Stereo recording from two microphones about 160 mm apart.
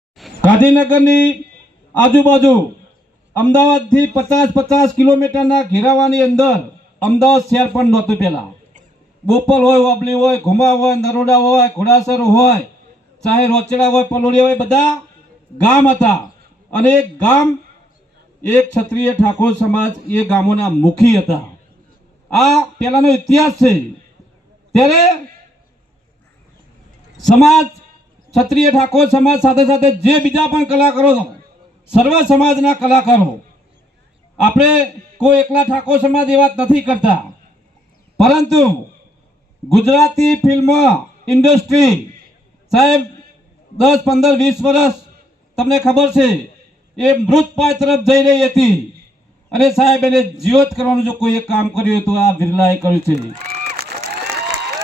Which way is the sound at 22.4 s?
Centre (ahead or behind).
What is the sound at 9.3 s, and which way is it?
Speech, centre (ahead or behind).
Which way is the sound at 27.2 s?
Centre (ahead or behind).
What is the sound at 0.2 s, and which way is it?
A man's voice, 5° left (ahead or behind).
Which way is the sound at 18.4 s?
15° left (ahead or behind).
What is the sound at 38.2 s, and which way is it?
A man's voice, centre (ahead or behind).